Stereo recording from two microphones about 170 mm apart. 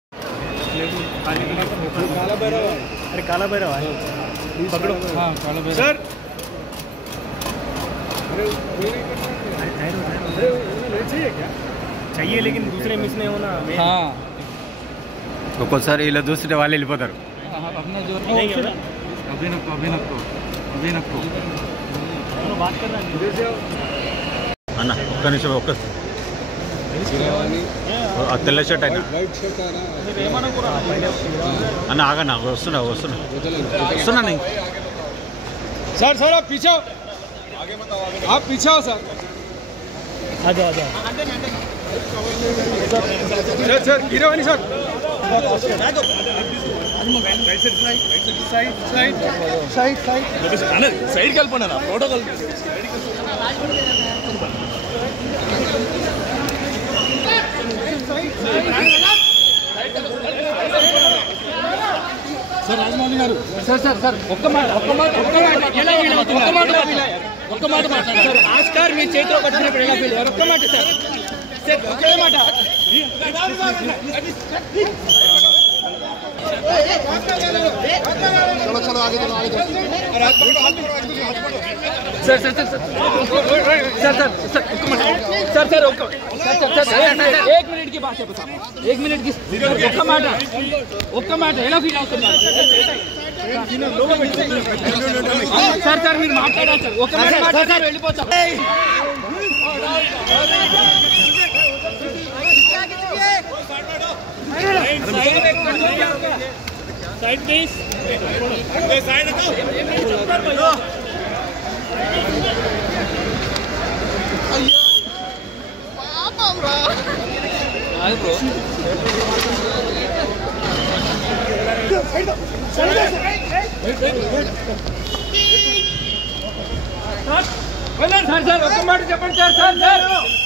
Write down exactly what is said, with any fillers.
काला भैरव है, अरे काला भैरव है, पकड़ो। हाँ काला भैरव सर। अरे चाहिए क्या? चाहिए लेकिन दूसरे मिस नहीं होना। हाँ ఒక్కోసారి ఇలా చూస్తుంటే వాళ్ళు వెళ్ళిపోతారు। अभी नक्को अभी नक्को अभी नक्को बात कर रहा है అన్న ఒక్క నిమిషం ఒక్క తెల్ల షర్ట్ అయినా అన్న ఆగన్నా వస్తున్నా వస్తున్నా వస్తున్నా नहीं सर सर आप पीछे आगे मत आओ आगे आप पीछे आओ सर आ जाओ आ जाओ sir sir हीरोवानी sir side side side side side कल्पना ना प्रोटोकॉल सर राजमौली गारू सर सर सर ఒక్క మాట ఒక్క మాట ఒక్క మాట ఎలా ఫీల్ అవుతున్నారు ఒక్క మాట ఒక్క మాట మాట్లాడండి సర్ ఆస్కార్ మీ చేతిలోకి వచ్చినప్పుడు ఎలా ఫీల్ అయ్యారు ఒక్క మాట సర్ సర్ ఒక్క మాట चलो चलो आगे चलो आगे sir sir sir sir sir sir sir sir sir एक मिनट की बात है बस एक मिनट की ఒక్క మాట ఒక్క మాట ఎలా ఫీల్ అవుతున్నారు సార్ సార్ మీరు మాట్లాడాలి సార్ ఒక్క మాట మాట్లాడారు వెళ్ళిపోతాం साइड प्लीज साइड हटो apa bro ayo bro sir sir sir ఒక్క మాట చెప్పండి సార్ సార్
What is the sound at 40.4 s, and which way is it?
Speech, 90° right.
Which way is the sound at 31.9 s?
10° left (ahead or behind).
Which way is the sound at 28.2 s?
15° left (ahead or behind).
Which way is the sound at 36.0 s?
55° left (ahead or behind).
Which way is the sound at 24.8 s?
15° left (ahead or behind).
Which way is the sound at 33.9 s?
10° left (ahead or behind).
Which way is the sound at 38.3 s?
35° left (ahead or behind).